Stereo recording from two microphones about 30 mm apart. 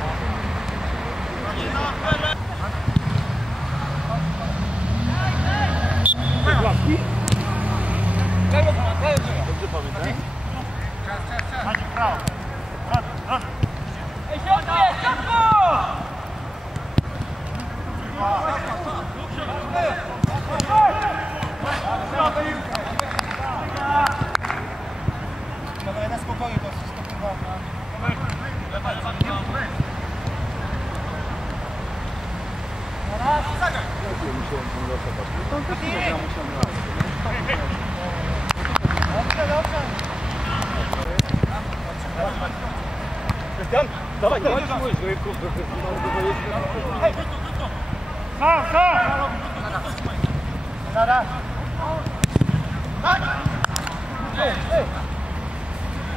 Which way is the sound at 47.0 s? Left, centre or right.
Centre.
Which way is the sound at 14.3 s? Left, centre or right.
Right.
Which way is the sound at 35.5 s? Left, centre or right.
Centre.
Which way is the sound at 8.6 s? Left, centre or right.
Right.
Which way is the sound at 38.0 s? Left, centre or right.
Right.